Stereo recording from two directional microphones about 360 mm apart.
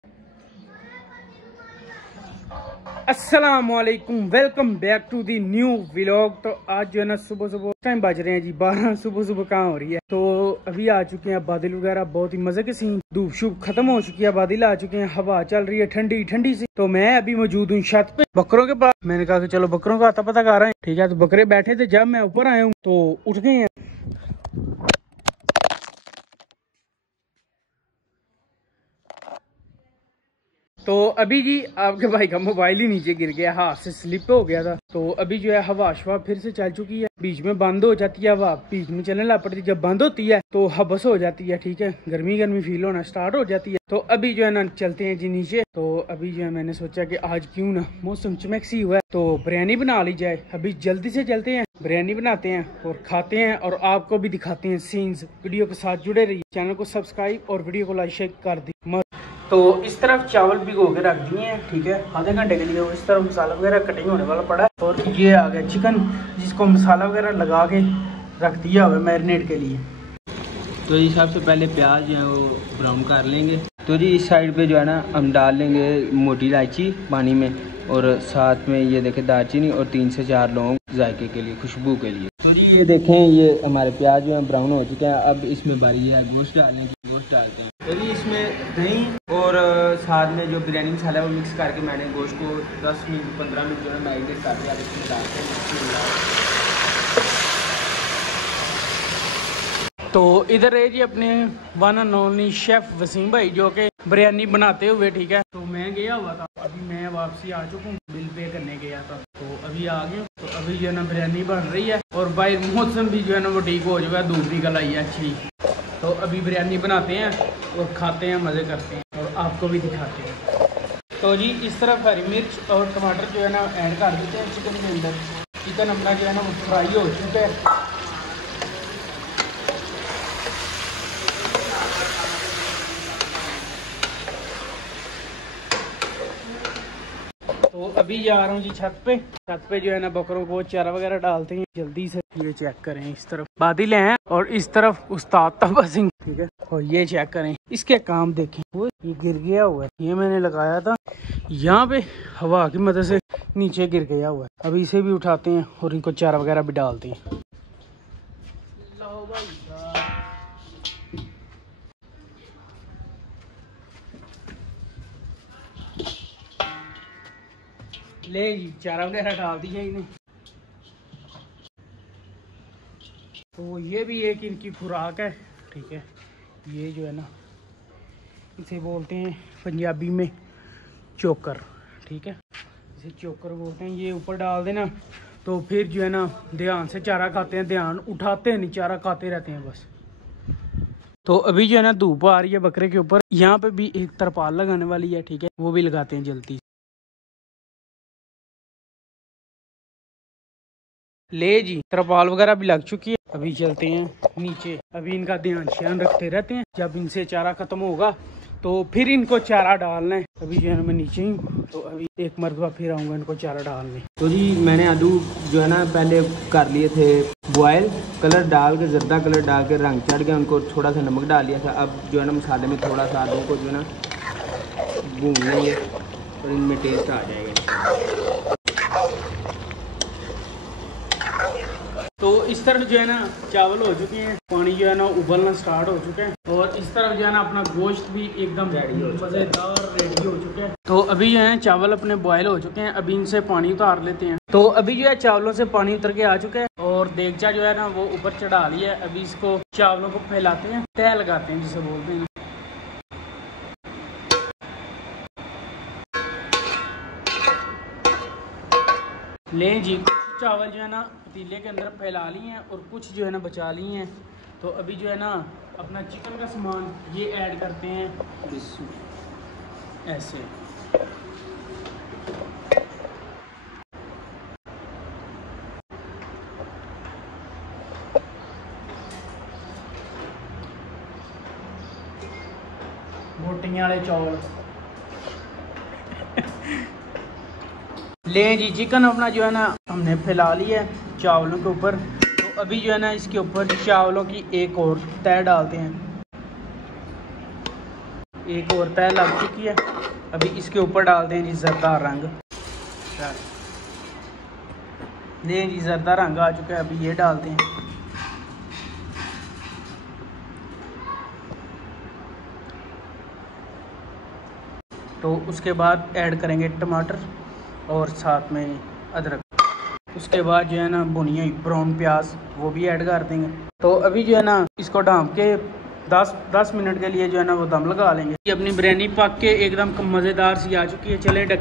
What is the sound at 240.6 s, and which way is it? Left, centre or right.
A man's voice, centre.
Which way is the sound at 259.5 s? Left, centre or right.
Centre.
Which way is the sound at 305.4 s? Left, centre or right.
Centre.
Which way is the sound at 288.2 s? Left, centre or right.
Centre.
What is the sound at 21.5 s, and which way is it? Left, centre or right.
Speech, right.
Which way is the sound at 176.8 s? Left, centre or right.
Centre.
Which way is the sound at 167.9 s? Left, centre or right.
Centre.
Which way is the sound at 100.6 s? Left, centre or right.
Left.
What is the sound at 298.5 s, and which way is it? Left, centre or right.
A man's voice, centre.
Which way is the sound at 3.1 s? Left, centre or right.
Centre.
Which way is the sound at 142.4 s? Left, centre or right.
Centre.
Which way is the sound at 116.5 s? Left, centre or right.
Centre.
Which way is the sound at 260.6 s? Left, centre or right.
Centre.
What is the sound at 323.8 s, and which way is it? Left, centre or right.
A man's voice, centre.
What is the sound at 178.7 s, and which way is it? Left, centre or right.
Speech, centre.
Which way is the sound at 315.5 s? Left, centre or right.
Centre.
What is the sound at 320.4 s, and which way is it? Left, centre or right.
A man's voice, centre.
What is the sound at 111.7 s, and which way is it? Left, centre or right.
A man's voice, centre.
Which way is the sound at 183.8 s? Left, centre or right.
Centre.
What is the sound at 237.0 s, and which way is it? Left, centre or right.
A man's voice, centre.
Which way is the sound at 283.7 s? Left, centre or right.
Centre.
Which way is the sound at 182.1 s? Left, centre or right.
Centre.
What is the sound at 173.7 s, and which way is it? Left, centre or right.
A man's voice, centre.